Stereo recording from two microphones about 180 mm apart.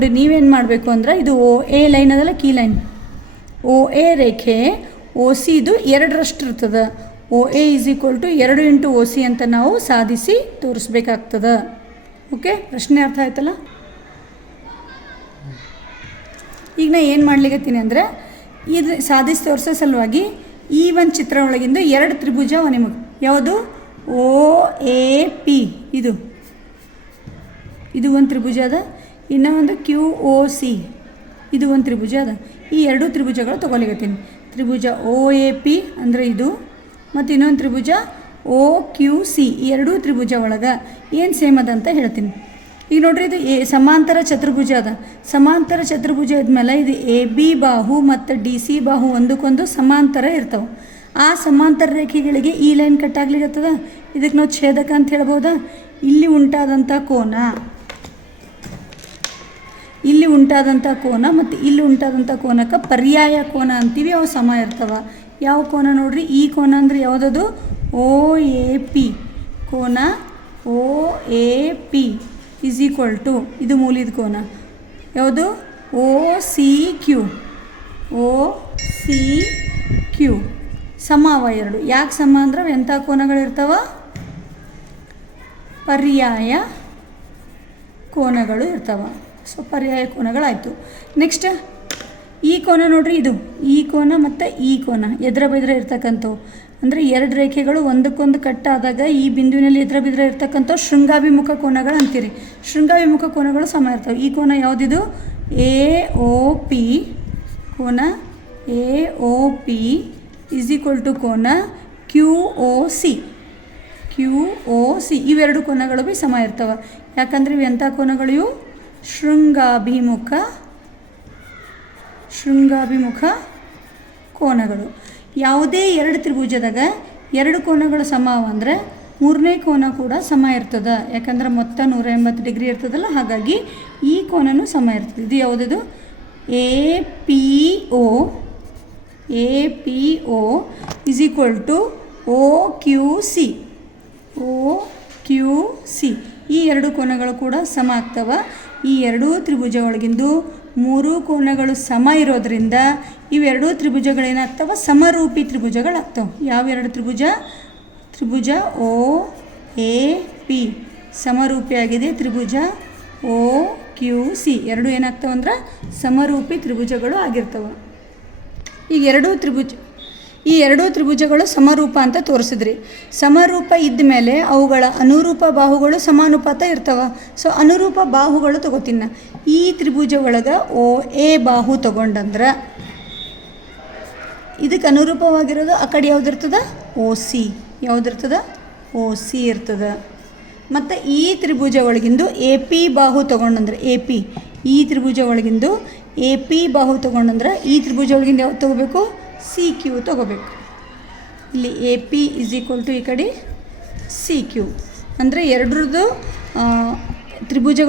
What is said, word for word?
ನೀವೇನು ಮಾಡಬೇಕು ಅಂದ್ರೆ ಇದು ಓ ಎ ಲೈನ್ ಅದಲ್ಲ, ಕೀ ಲೈನ್, ಓ ಎ ರೇಖೆ ಓ ಸಿ ಇದು ಎರಡರಷ್ಟು ಇರ್ತದೆ. ಓ ಎ ಈಸ್ ಈಕ್ವಲ್ ಟು ಎರಡು ಇಂಟು ಓ ಸಿ ಅಂತ ನಾವು ಸಾಧಿಸಿ ತೋರಿಸ್ಬೇಕಾಗ್ತದೆ. ಓಕೆ, ಪ್ರಶ್ನೆ ಅರ್ಥ ಆಯ್ತಲ್ಲ? ಈಗ ನಾ ಏನು ಮಾಡ್ಲಿಕ್ಕತ್ತೀನಿ ಅಂದರೆ, ಇದು ಸಾಧಿಸಿ ತೋರಿಸೋ ಸಲುವಾಗಿ ಈ ಒಂದು ಚಿತ್ರ ಒಳಗಿಂದ ಎರಡು ತ್ರಿಭುಜ ನಿಮಗೆ ಯಾವುದು ಓ ಎ ಪಿ, ಇದು ಇದು ಒಂದು ತ್ರಿಭುಜ ಅದ, ಇನ್ನೂ ಒಂದು ಕ್ಯೂ ಓ ಸಿ ಇದು ಒಂದು ತ್ರಿಭುಜ ಅದ. ಈ ಎರಡು ತ್ರಿಭುಜಗಳು ತೊಗೊಲಿಕತ್ತೀನಿ. ತ್ರಿಭುಜ ಓ ಎ ಪಿ ಅಂದರೆ ಇದು, ಮತ್ತು ಇನ್ನೊಂದು ತ್ರಿಭುಜ ಓ ಕ್ಯೂ ಸಿ. ಈ ಎರಡೂ ತ್ರಿಭುಜ ಒಳಗೆ ಏನು ಸೇಮ್ ಅದ ಅಂತ ಹೇಳ್ತೀನಿ. ಈಗ ನೋಡ್ರಿ, ಇದು ಎ ಸಮಾಂತರ ಚತುರ್ಭುಜ ಅದ. ಸಮಾಂತರ ಚತುರ್ಭುಜ ಇದ್ಮೇಲೆ ಇದು ಎ ಬಿ ಬಾಹು ಮತ್ತು ಡಿ ಸಿ ಬಾಹು ಒಂದಕ್ಕೊಂದು ಸಮಾಂತರ ಇರ್ತಾವೆ. ಆ ಸಮಾಂತರ ರೇಖೆಗಳಿಗೆ ಈ ಲೈನ್ ಕಟ್ಟಾಗ್ಲಿಕ್ಕತ್ತದ, ಇದಕ್ಕೆ ನಾವು ಛೇದಕ ಅಂತ ಹೇಳ್ಬೋದಾ? ಇಲ್ಲಿ ಉಂಟಾದಂಥ ಕೋನ, ಇಲ್ಲಿ ಉಂಟಾದಂಥ ಕೋನ ಮತ್ತು ಇಲ್ಲಿ ಉಂಟಾದಂಥ ಕೋನಕ್ಕೆ ಪರ್ಯಾಯ ಕೋನ ಅಂತೀವಿ. ಅವು ಸಮ ಇರ್ತವೆ. ಯಾವ ಕೋನ ನೋಡ್ರಿ, ಈ ಕೋನ ಅಂದರೆ ಯಾವುದದು? ಓ ಎ ಪಿ. ಕೋನ ಓ A P is equal to ಇದು ಮೂಲಿದ ಕೋನ ಯಾವುದು? O C Q. O C Q ಸಮ ಅವ ಎರಡು. ಯಾಕೆ ಸಮ ಅಂದ್ರೆ ಎಂಥ ಕೋನಗಳಿರ್ತಾವ? ಪರ್ಯಾಯ ಕೋನಗಳು ಇರ್ತಾವ. ಸೊ ಪರ್ಯಾಯ ಕೋನಗಳಾಯಿತು. ನೆಕ್ಸ್ಟ್ ಈ ಕೋನ ನೋಡ್ರಿ, ಇದು ಈ ಕೋನ ಮತ್ತು ಈ ಕೋನ ಎದುರ ಬಿದ್ರೆ ಇರ್ತಕ್ಕಂಥವು. ಅಂದರೆ ಎರಡು ರೇಖೆಗಳು ಒಂದಕ್ಕೊಂದು ಕಟ್ಟಾದಾಗ ಈ ಬಿಂದುವಿನಲ್ಲಿ ಎದುರ ಬಿದ್ರೆ ಇರ್ತಕ್ಕಂಥ ಶೃಂಗಾಭಿಮುಖ ಕೋನಗಳು ಅಂತೀರಿ. ಶೃಂಗಾಭಿಮುಖ ಕೋನಗಳು ಸಮ ಇರ್ತವೆ. ಈ ಕೋನ ಯಾವುದಿದು? A O P. ಕೋನ A O P is equal to ಕೋನ Q O C. Q O C ಇವೆರಡು ಕೋನಗಳು ಭೀ ಸಮ ಇರ್ತವೆ. ಯಾಕಂದರೆ ಇವು ಎಂಥ ಕೋನಗಳು? ಇವು ಶೃಂಗಾಭಿಮುಖ ಶೃಂಗಾಭಿಮುಖ ಕೋನಗಳು. ಯಾವುದೇ ಎರಡು ತ್ರಿಭುಜದಾಗ ಎರಡು ಕೋನಗಳು ಸಮ ಅಂದರೆ ಮೂರನೇ ಕೋನ ಕೂಡ ಸಮ ಇರ್ತದೆ. ಯಾಕಂದ್ರೆ ಮೊತ್ತ ನೂರ ಎಂಬತ್ತು ಡಿಗ್ರಿ ಇರ್ತದಲ್ಲ, ಹಾಗಾಗಿ ಈ ಕೋನನೂ ಸಮ ಇರ್ತದೆ. ಇದು ಯಾವುದಿದು? A P O. A P O is equal to O Q C. O Q C ಈ ಎರಡು ಕೋನಗಳು ಕೂಡ ಸಮ ಆಗ್ತವೆ. ಈ ಎರಡೂ ತ್ರಿಭುಜ ಒಳಗಿಂದು ಮೂರು ಕೋನಗಳು ಸಮ ಇರೋದ್ರಿಂದ ಇವೆರಡೂ ತ್ರಿಭುಜಗಳೇನಾಗ್ತವೆ? ಸಮರೂಪಿ ತ್ರಿಭುಜಗಳಾಗ್ತವೆ. ಯಾವೆರಡು ತ್ರಿಭುಜ? ತ್ರಿಭುಜ ಓ A P ಸಮರೂಪಿಯಾಗಿದೆ. Tribhuja O Q C ಎರಡು ಏನಾಗ್ತವೆ ಅಂದ್ರೆ ಸಮರೂಪಿ ತ್ರಿಭುಜಗಳು ಆಗಿರ್ತವೆ. ಈಗ ಎರಡೂ ತ್ರಿಭುಜ ಈ ಎರಡೂ ತ್ರಿಭುಜಗಳು ಸಮರೂಪ ಅಂತ ತೋರಿಸಿದ್ರಿ. ಸಮರೂಪ ಇದ್ದ ಮೇಲೆ ಅವುಗಳ ಅನುರೂಪ ಬಾಹುಗಳು ಸಮಾನುಪಾತ ಇರ್ತವೆ. ಸೊ ಅನುರೂಪ ಬಾಹುಗಳು ತಗೋತೀನಿ. ಈ ತ್ರಿಭುಜ ಒಳಗೆ ಓ ಎ ಬಾಹು ತಗೊಂಡಂದ್ರೆ ಇದಕ್ಕೆ ಅನುರೂಪವಾಗಿರೋದು ಆ ಕಡೆ ಯಾವುದಿರ್ತದ? O C. ಯಾವುದಿರ್ತದ? ಓ ಸಿ ಇರ್ತದೆ. ಮತ್ತು ಈ ತ್ರಿಭುಜ ಒಳಗಿಂದು ಎ ಪಿ ಬಾಹು ತೊಗೊಂಡಂದ್ರೆ ಎ ಪಿ ಈ ತ್ರಿಭುಜ ಒಳಗಿಂದು ಎ ಪಿ ಬಾಹು ತೊಗೊಂಡಂದ್ರೆ ಈ ತ್ರಿಭುಜ ಒಳಗಿಂದ ಯಾವ್ದು ತೊಗೋಬೇಕು? ಸಿ ಕ್ಯೂ ತೊಗೋಬೇಕು. ಇಲ್ಲಿ A P is equal to ಈ ಕಡೆ ಸಿ ಕ್ಯೂ ಅಂದರೆ ಎರಡರದ್ದು ತ್ರಿಭುಜಗಳು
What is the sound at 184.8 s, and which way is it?
A woman's voice, 45° right (ahead or behind).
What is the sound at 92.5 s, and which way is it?
A woman's voice, 55° right (ahead or behind).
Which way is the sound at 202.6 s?
55° right (ahead or behind).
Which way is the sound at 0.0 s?
55° right (ahead or behind).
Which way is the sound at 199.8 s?
70° right (ahead or behind).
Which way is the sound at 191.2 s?
50° right (ahead or behind).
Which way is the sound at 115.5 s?
55° right (ahead or behind).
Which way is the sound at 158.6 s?
45° right (ahead or behind).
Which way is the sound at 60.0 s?
50° right (ahead or behind).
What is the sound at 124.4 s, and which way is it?
A woman's voice, 55° right (ahead or behind).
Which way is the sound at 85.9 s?
55° right (ahead or behind).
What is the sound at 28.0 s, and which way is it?
A woman's voice, 45° right (ahead or behind).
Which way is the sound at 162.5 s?
50° right (ahead or behind).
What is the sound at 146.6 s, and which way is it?
A woman's voice, 50° right (ahead or behind).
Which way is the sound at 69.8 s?
55° right (ahead or behind).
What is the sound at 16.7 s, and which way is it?
A woman's voice, 45° right (ahead or behind).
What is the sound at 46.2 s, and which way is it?
A woman's voice, 50° right (ahead or behind).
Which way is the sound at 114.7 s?
55° right (ahead or behind).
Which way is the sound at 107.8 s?
55° right (ahead or behind).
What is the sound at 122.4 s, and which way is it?
A woman's voice, 50° right (ahead or behind).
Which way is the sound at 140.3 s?
50° right (ahead or behind).